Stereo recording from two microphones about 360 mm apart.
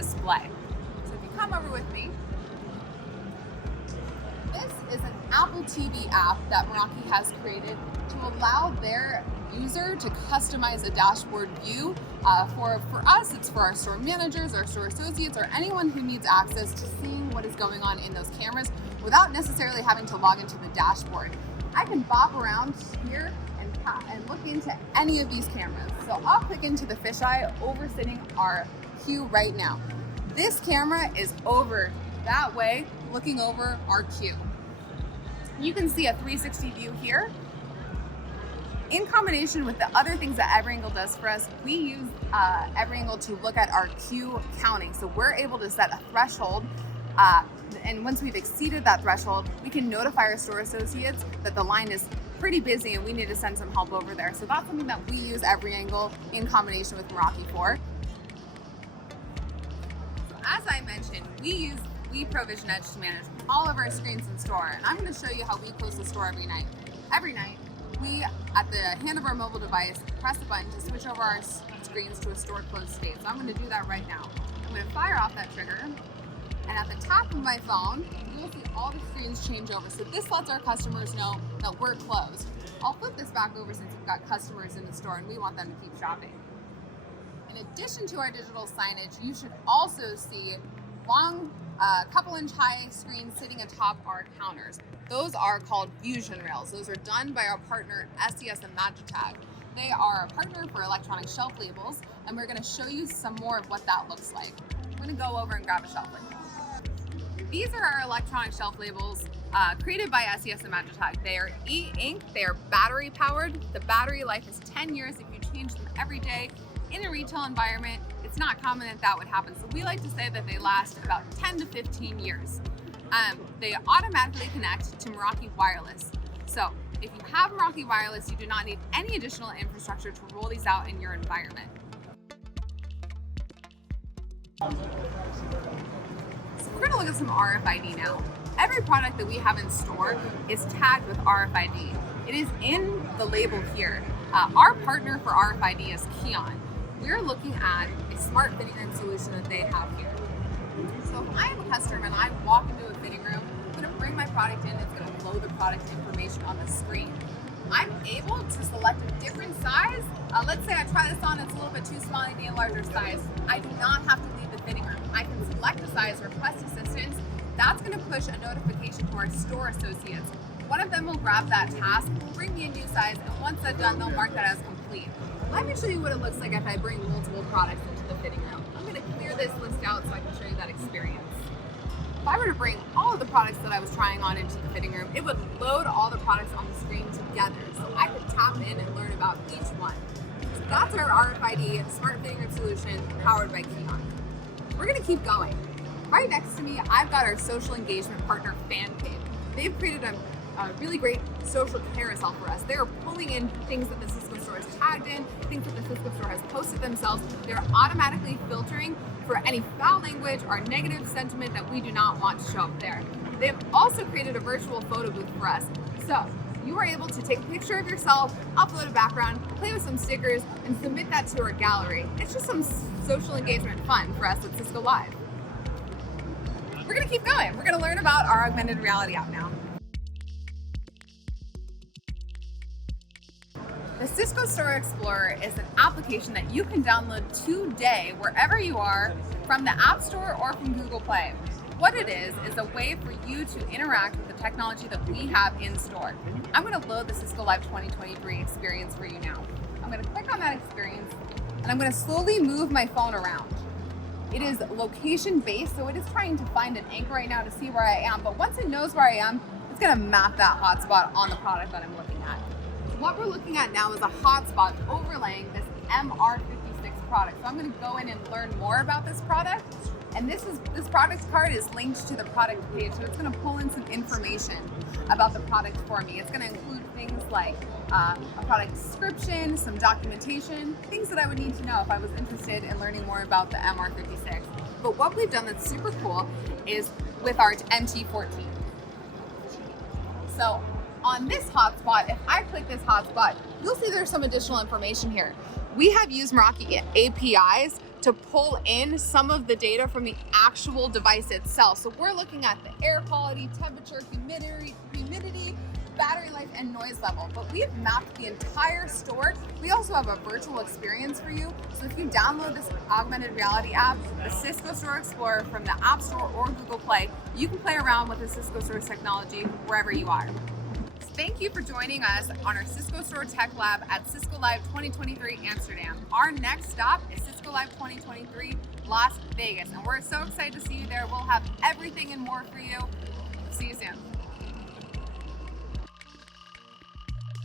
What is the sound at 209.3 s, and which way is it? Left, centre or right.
A woman's voice, centre.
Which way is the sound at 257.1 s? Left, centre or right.
Centre.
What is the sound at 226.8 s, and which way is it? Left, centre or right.
Speech, centre.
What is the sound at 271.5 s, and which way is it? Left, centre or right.
A woman's voice, centre.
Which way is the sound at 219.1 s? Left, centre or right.
Centre.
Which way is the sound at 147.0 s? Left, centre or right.
Centre.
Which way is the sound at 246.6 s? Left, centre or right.
Centre.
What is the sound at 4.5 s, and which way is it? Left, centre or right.
Speech, centre.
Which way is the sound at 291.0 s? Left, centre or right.
Centre.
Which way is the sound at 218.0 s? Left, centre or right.
Centre.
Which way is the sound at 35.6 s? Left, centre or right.
Centre.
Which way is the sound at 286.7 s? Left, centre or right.
Centre.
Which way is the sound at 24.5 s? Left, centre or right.
Centre.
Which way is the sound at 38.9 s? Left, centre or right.
Centre.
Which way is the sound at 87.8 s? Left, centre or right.
Centre.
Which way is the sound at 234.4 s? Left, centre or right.
Centre.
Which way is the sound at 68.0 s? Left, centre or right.
Centre.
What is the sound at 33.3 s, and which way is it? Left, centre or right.
Speech, left.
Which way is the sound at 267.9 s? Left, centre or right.
Centre.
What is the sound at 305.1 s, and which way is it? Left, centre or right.
A woman's voice, centre.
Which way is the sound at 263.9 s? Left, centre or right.
Centre.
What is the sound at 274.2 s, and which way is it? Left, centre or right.
A woman's voice, centre.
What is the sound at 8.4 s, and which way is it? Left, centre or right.
Speech, centre.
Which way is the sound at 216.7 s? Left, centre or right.
Centre.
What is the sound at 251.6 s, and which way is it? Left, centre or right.
A woman's voice, centre.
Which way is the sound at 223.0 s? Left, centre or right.
Centre.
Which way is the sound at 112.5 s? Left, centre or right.
Centre.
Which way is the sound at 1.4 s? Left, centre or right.
Centre.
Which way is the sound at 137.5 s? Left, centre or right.
Centre.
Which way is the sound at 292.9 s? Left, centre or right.
Centre.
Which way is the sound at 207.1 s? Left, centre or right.
Centre.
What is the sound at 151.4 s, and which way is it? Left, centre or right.
Speech, centre.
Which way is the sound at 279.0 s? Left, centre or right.
Centre.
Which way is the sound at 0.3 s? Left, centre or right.
Centre.